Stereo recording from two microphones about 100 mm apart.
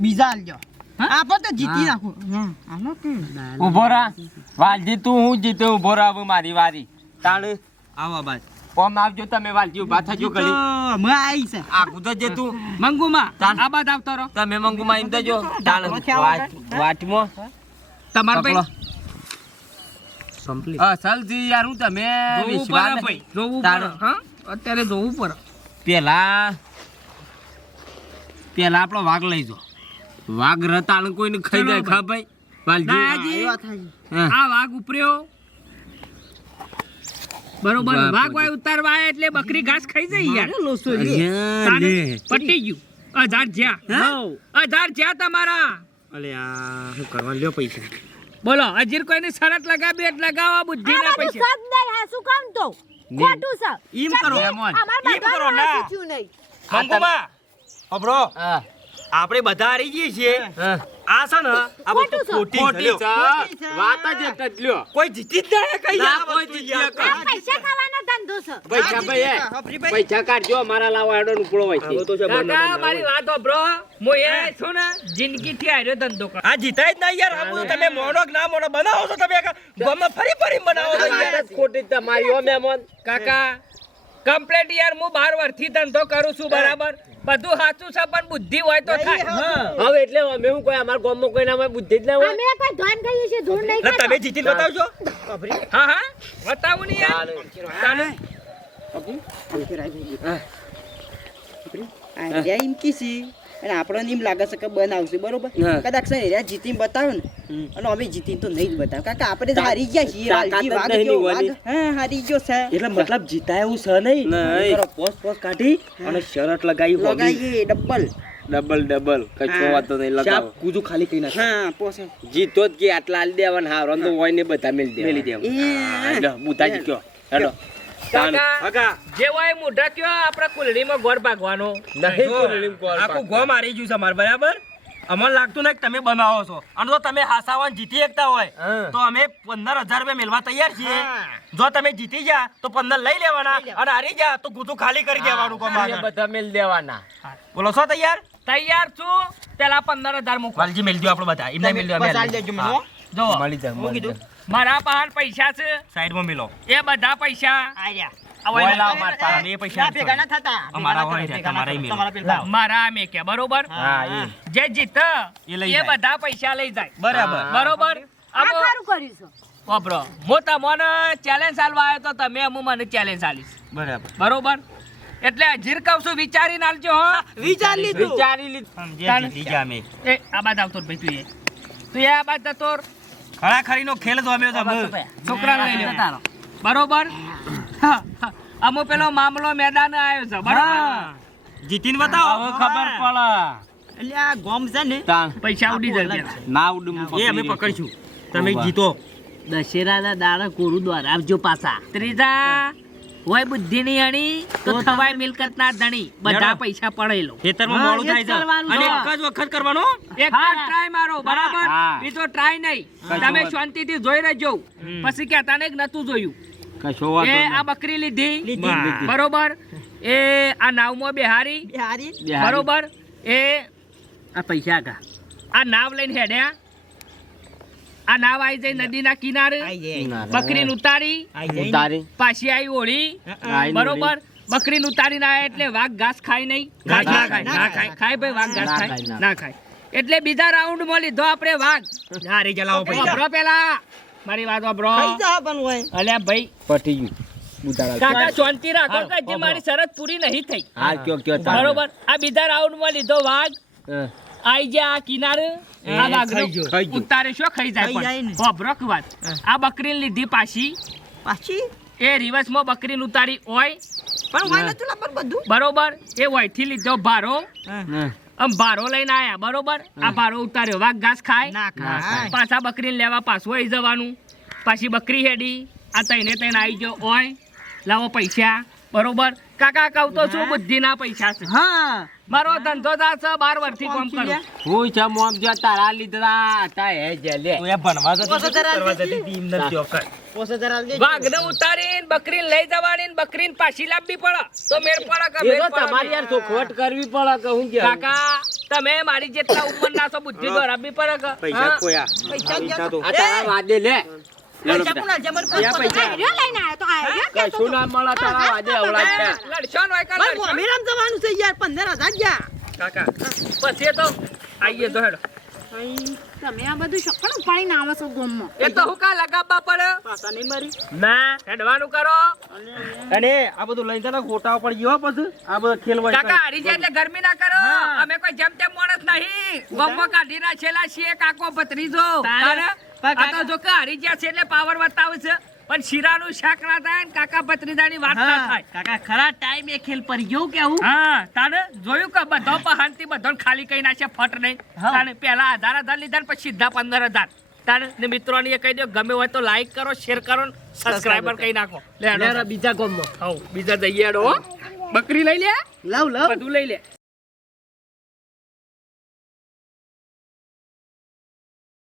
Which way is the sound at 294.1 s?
5° left (ahead or behind).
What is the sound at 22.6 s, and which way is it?
Speech, centre (ahead or behind).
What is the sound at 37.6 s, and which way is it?
Speech, centre (ahead or behind).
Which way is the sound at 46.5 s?
15° right (ahead or behind).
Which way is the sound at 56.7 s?
5° right (ahead or behind).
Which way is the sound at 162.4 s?
Centre (ahead or behind).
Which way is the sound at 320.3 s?
25° right (ahead or behind).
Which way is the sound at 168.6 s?
20° left (ahead or behind).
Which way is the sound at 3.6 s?
15° left (ahead or behind).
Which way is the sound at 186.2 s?
5° left (ahead or behind).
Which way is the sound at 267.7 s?
10° right (ahead or behind).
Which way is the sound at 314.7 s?
Centre (ahead or behind).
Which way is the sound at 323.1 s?
40° right (ahead or behind).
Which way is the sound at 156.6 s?
Centre (ahead or behind).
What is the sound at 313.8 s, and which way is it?
Speech, 15° right (ahead or behind).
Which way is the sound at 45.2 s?
10° left (ahead or behind).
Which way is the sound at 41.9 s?
15° right (ahead or behind).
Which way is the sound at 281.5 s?
30° left (ahead or behind).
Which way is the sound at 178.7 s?
5° left (ahead or behind).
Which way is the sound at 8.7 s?
20° left (ahead or behind).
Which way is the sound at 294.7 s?
10° right (ahead or behind).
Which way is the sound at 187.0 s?
5° right (ahead or behind).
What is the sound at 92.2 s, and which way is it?
Speech, 15° left (ahead or behind).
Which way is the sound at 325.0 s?
15° right (ahead or behind).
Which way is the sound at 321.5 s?
5° right (ahead or behind).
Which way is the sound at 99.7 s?
5° right (ahead or behind).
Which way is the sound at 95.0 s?
45° right (ahead or behind).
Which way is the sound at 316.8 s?
20° right (ahead or behind).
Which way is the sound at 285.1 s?
Centre (ahead or behind).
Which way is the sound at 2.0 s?
15° right (ahead or behind).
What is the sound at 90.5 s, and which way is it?
Speech, 5° right (ahead or behind).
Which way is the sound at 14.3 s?
5° right (ahead or behind).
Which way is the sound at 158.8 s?
20° right (ahead or behind).